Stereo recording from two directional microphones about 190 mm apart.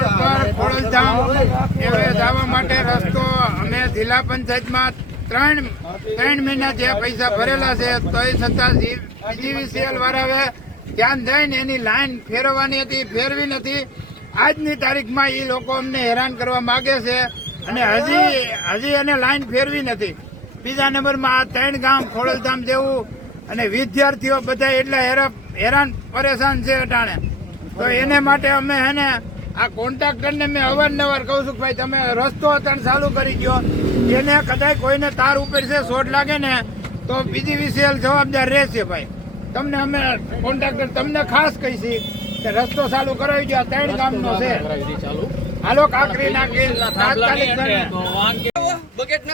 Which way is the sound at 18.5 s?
10° left (ahead or behind).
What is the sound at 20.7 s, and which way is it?
A man's voice, 15° left (ahead or behind).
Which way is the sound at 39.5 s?
10° left (ahead or behind).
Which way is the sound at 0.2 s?
15° left (ahead or behind).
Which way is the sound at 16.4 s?
10° left (ahead or behind).